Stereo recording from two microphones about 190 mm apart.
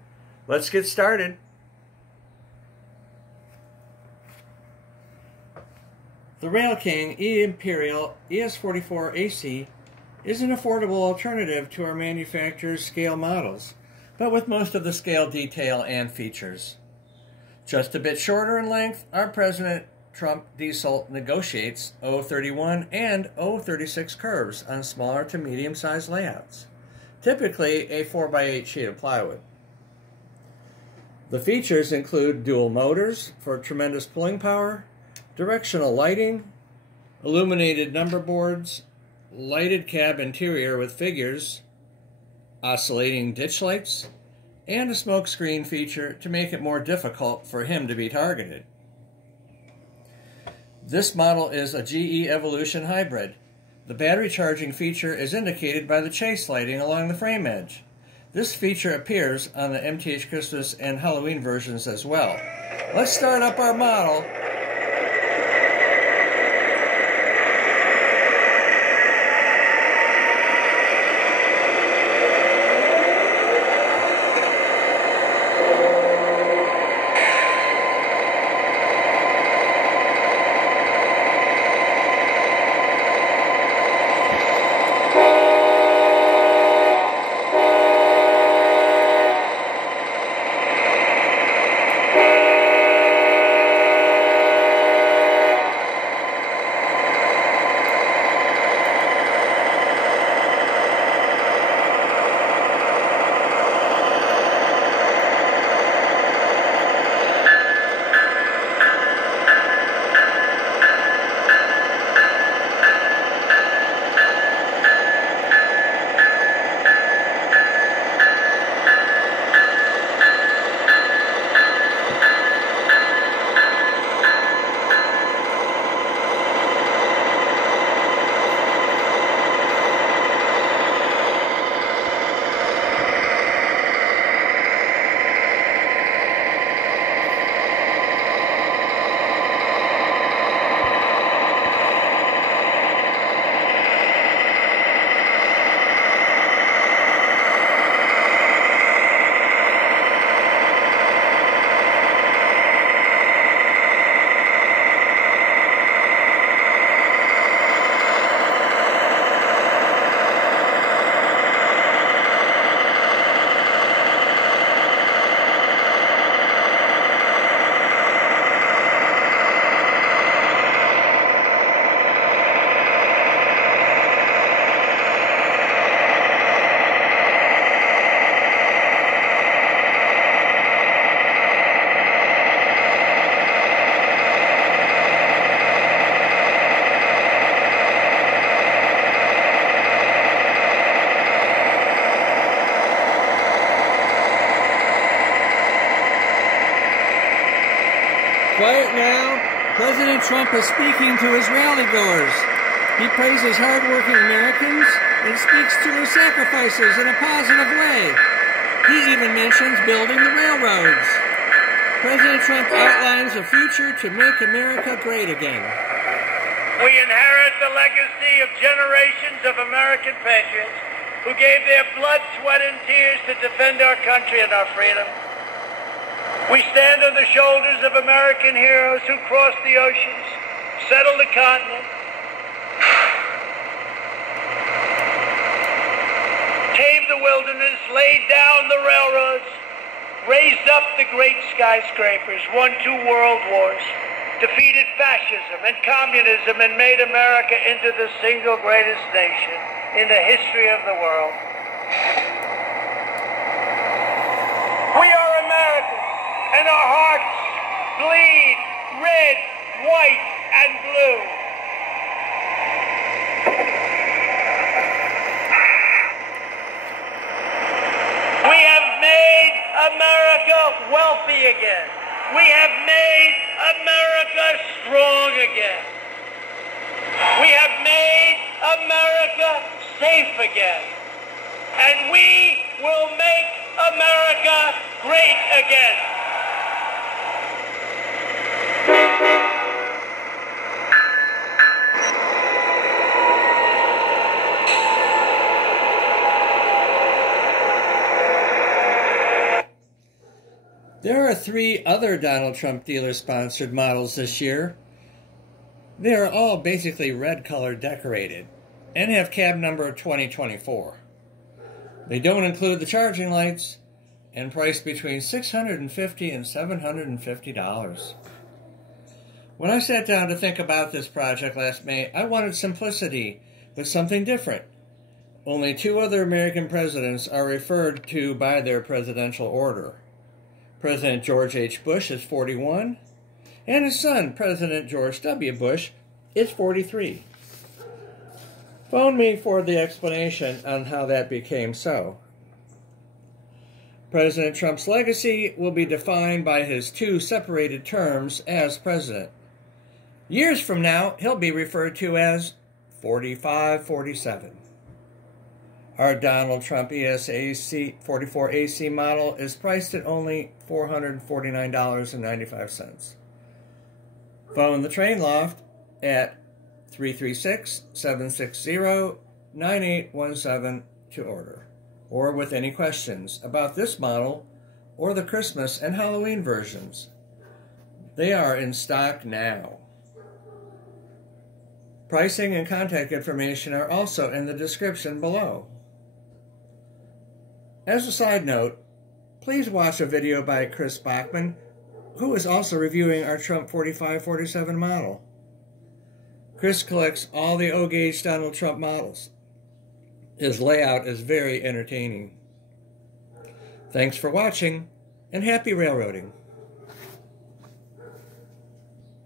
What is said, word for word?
Let's get started. The Rail King E-Imperial E S forty-four A C is an affordable alternative to our manufacturer's scale models, but with most of the scale detail and features. Just a bit shorter in length, our President Trump diesel negotiates O thirty-one and O thirty-six curves on smaller to medium-sized layouts, typically a four by eight sheet of plywood. The features include dual motors for tremendous pulling power, directional lighting, illuminated number boards, lighted cab interior with figures, oscillating ditch lights, and a smoke screen feature to make it more difficult for him to be targeted. This model is a G E Evolution hybrid. The battery charging feature is indicated by the chase lighting along the frame edge. This feature appears on the M T H Christmas and Halloween versions as well. Let's start up our model. Quiet now. President Trump is speaking to his rally-goers. He praises hard-working Americans and speaks to their sacrifices in a positive way. He even mentions building the railroads. President Trump outlines a future to make America great again. We inherit the legacy of generations of American patriots who gave their blood, sweat, and tears to defend our country and our freedom. We stand on the shoulders of American heroes who crossed the oceans, settled the continent, tamed the wilderness, laid down the railroads, raised up the great skyscrapers, won two world wars, defeated fascism and communism, and made America into the single greatest nation in the history of the world. We are Americans, and our hearts bleed red, white, and blue. We have made America wealthy again. We have made America strong again. We have made America safe again. And we will make America great again. There are three other Donald Trump dealer-sponsored models this year. They are all basically red color decorated and have cab number twenty twenty-four. They don't include the charging lights and price between six hundred fifty dollars and seven hundred fifty dollars. When I sat down to think about this project last May, I wanted simplicity, but something different. Only two other American presidents are referred to by their presidential order. President George H. Bush is forty-one, and his son, President George W. Bush, is forty-three. Phone me for the explanation on how that became so. President Trump's legacy will be defined by his two separated terms as president. Years from now, he'll be referred to as forty-five forty-seven. Our Donald Trump E S A C forty-four A C model is priced at only four hundred forty-nine dollars and ninety-five cents. Phone the Train Loft at three three six, seven six zero, nine eight one seven to order, or with any questions about this model or the Christmas and Halloween versions. They are in stock now. Pricing and contact information are also in the description below. As a side note, please watch a video by Chris Bachman, who is also reviewing our Trump forty-five forty-seven model. Chris collects all the O-gauge Donald Trump models. His layout is very entertaining. Thanks for watching, and happy railroading.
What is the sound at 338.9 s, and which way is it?
Speech, 35° left (ahead or behind).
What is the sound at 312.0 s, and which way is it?
Speech, 50° left (ahead or behind).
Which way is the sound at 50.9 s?
55° left (ahead or behind).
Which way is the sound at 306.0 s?
60° left (ahead or behind).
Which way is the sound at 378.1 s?
60° left (ahead or behind).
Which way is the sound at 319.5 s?
55° left (ahead or behind).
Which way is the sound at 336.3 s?
40° left (ahead or behind).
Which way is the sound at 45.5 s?
60° left (ahead or behind).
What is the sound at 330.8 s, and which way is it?
Speech, 65° left (ahead or behind).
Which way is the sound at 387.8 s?
65° left (ahead or behind).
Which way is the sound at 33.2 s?
65° left (ahead or behind).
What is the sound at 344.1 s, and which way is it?
Speech, 55° left (ahead or behind).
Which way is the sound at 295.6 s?
25° left (ahead or behind).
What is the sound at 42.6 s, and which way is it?
Speech, 60° left (ahead or behind).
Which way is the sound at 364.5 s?
60° left (ahead or behind).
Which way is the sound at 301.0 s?
60° left (ahead or behind).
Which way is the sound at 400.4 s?
55° left (ahead or behind).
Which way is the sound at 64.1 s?
5° left (ahead or behind).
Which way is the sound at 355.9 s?
55° left (ahead or behind).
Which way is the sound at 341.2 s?
25° left (ahead or behind).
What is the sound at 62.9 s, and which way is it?
Speech, 55° left (ahead or behind).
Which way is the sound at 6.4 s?
45° left (ahead or behind).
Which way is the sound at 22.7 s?
60° left (ahead or behind).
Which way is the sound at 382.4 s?
60° left (ahead or behind).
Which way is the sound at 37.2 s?
65° left (ahead or behind).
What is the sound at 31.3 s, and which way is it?
Speech, 60° left (ahead or behind).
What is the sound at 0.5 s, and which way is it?
Speech, centre (ahead or behind).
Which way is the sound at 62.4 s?
Centre (ahead or behind).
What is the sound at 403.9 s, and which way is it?
Speech, 60° left (ahead or behind).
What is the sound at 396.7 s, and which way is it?
Speech, 60° left (ahead or behind).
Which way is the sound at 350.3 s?
65° left (ahead or behind).